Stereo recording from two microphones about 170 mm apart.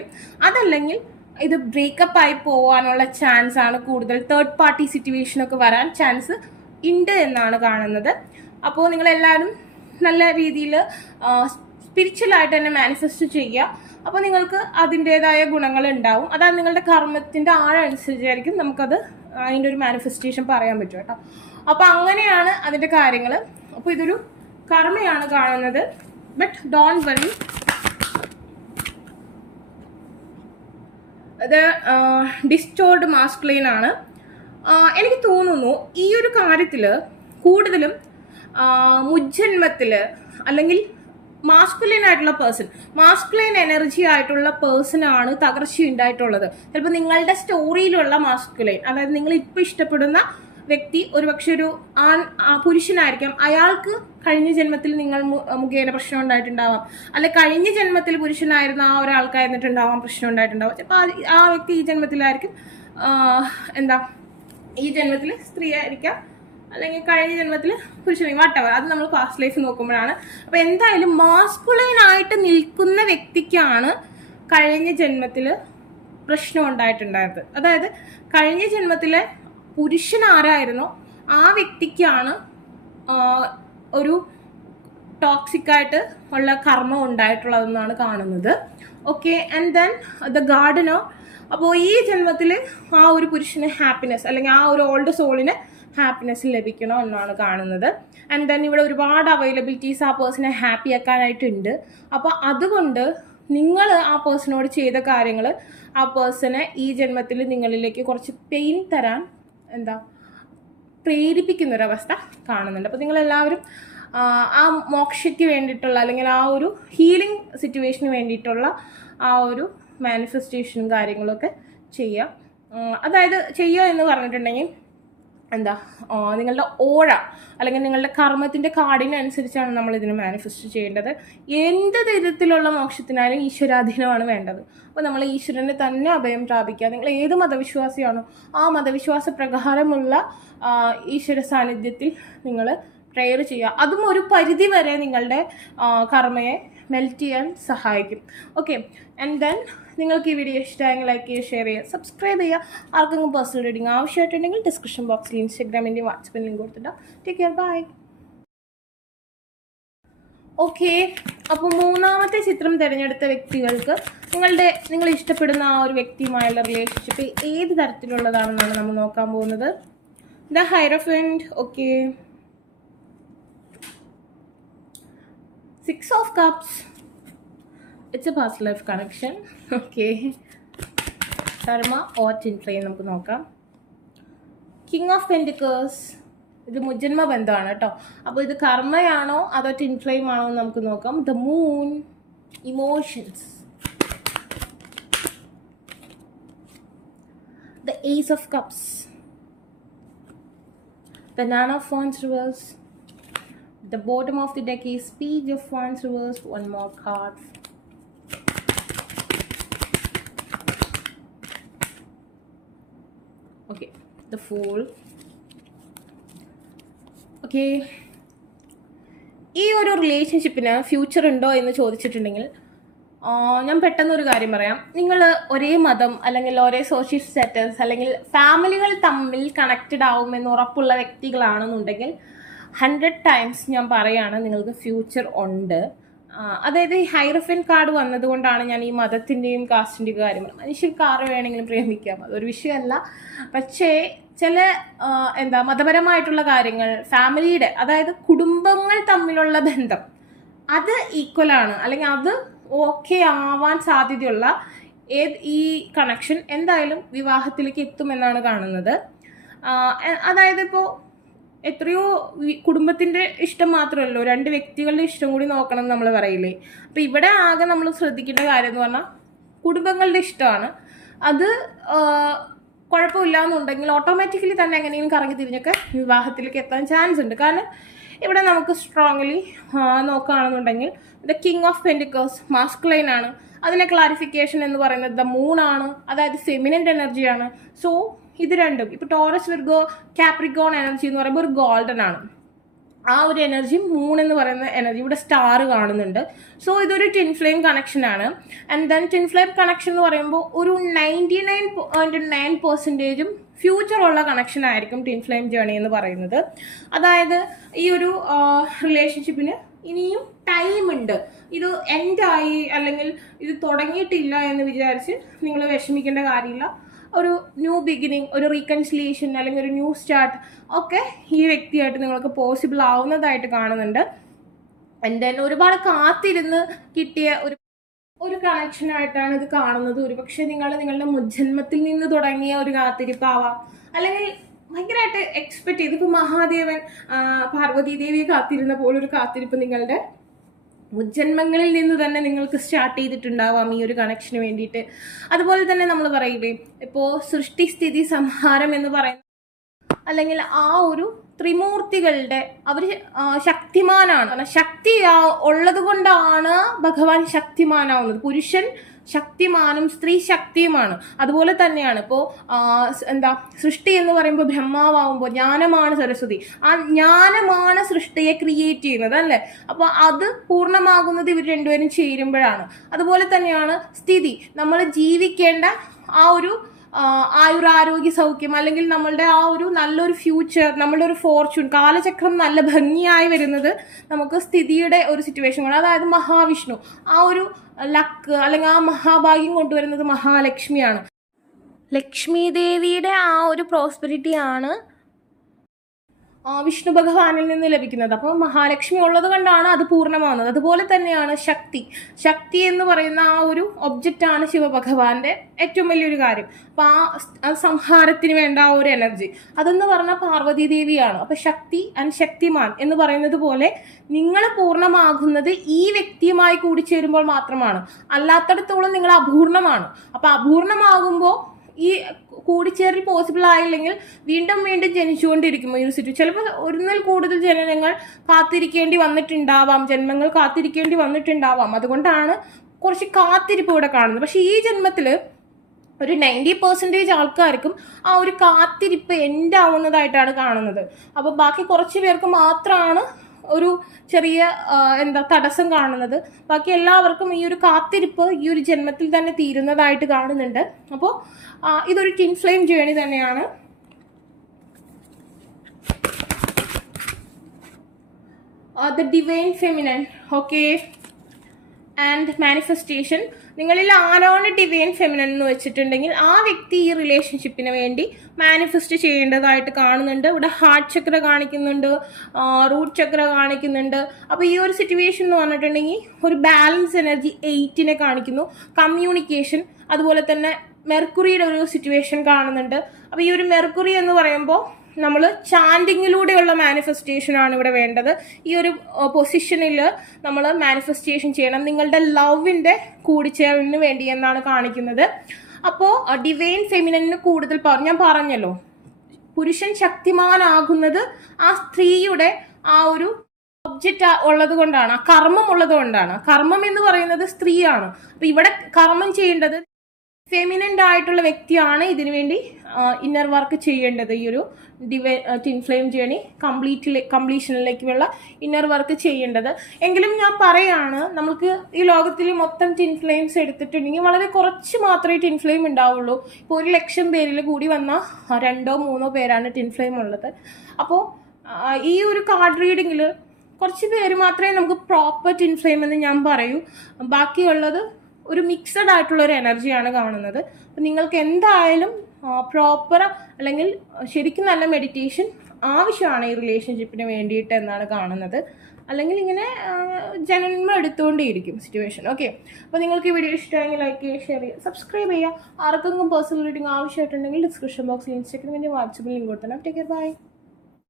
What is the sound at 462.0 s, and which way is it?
A woman's voice, 55° right (ahead or behind).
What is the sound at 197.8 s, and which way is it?
A woman's voice, 55° right (ahead or behind).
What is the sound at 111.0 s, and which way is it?
A woman's voice, 55° right (ahead or behind).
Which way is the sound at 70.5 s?
60° right (ahead or behind).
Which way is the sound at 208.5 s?
45° right (ahead or behind).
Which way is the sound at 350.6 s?
50° right (ahead or behind).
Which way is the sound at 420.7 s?
50° right (ahead or behind).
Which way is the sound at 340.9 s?
60° right (ahead or behind).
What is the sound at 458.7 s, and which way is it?
A woman's voice, 55° right (ahead or behind).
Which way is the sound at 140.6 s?
55° right (ahead or behind).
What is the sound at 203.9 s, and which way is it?
A woman's voice, 60° right (ahead or behind).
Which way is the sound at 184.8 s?
55° right (ahead or behind).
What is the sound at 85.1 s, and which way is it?
A woman's voice, 60° right (ahead or behind).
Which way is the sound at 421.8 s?
50° right (ahead or behind).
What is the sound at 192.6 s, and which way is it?
A woman's voice, 55° right (ahead or behind).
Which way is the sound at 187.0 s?
55° right (ahead or behind).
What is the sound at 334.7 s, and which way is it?
A woman's voice, 70° right (ahead or behind).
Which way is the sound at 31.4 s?
65° right (ahead or behind).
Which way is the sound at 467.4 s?
55° right (ahead or behind).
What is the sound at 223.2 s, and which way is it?
A woman's voice, 55° right (ahead or behind).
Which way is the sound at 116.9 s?
55° right (ahead or behind).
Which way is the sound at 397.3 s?
50° right (ahead or behind).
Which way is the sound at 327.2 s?
55° right (ahead or behind).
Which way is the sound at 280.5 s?
60° right (ahead or behind).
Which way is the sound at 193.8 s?
40° right (ahead or behind).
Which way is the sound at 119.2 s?
60° right (ahead or behind).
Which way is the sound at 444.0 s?
50° right (ahead or behind).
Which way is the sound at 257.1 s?
55° right (ahead or behind).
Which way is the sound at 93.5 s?
60° right (ahead or behind).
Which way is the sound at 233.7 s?
60° right (ahead or behind).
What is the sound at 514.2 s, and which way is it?
A woman's voice, 55° right (ahead or behind).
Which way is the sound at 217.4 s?
55° right (ahead or behind).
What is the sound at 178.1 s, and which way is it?
A woman's voice, 65° right (ahead or behind).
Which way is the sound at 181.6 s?
60° right (ahead or behind).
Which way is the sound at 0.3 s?
55° right (ahead or behind).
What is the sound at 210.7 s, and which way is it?
Shuffling cards, 45° right (ahead or behind).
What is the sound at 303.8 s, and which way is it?
A woman's voice, 55° right (ahead or behind).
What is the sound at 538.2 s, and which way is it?
A woman's voice, 50° right (ahead or behind).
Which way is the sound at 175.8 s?
55° right (ahead or behind).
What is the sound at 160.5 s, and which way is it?
A woman's voice, 55° right (ahead or behind).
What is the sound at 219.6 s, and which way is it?
A woman's voice, 50° right (ahead or behind).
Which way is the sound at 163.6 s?
50° right (ahead or behind).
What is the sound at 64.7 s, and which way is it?
A woman's voice, 70° right (ahead or behind).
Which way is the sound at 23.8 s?
60° right (ahead or behind).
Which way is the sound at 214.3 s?
60° right (ahead or behind).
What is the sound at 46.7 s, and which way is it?
A woman's voice, 55° right (ahead or behind).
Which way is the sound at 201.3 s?
60° right (ahead or behind).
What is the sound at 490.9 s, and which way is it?
A woman's voice, 50° right (ahead or behind).